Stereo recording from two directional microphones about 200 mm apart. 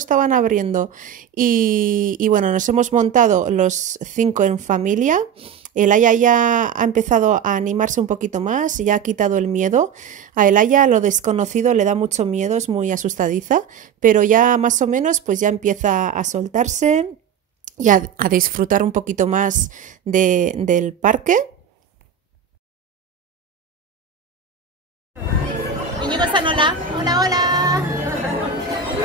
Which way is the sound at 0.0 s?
40° right (ahead or behind).